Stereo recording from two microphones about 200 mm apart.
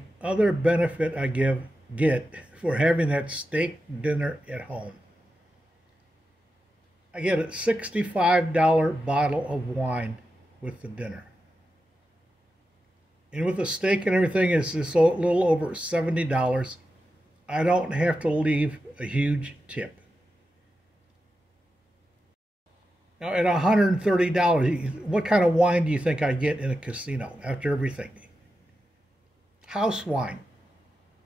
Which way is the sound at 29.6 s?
5° right (ahead or behind).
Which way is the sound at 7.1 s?
5° right (ahead or behind).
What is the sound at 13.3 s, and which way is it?
Speech, 5° right (ahead or behind).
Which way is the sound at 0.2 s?
5° right (ahead or behind).